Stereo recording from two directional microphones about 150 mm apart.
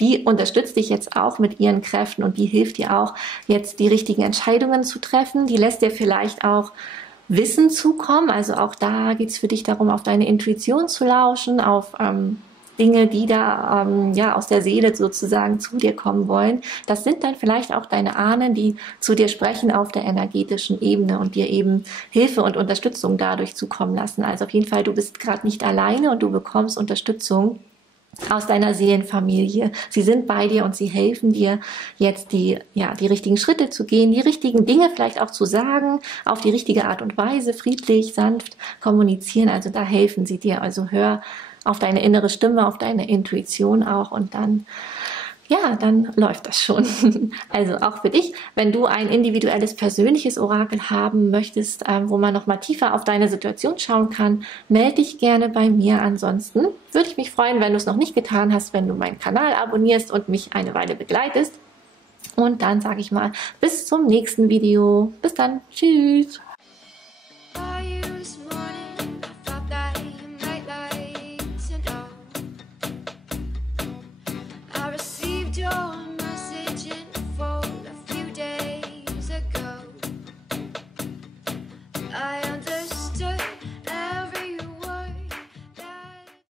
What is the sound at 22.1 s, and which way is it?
A woman's voice, 30° right (ahead or behind).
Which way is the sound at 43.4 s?
30° right (ahead or behind).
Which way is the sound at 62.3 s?
30° right (ahead or behind).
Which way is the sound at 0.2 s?
30° right (ahead or behind).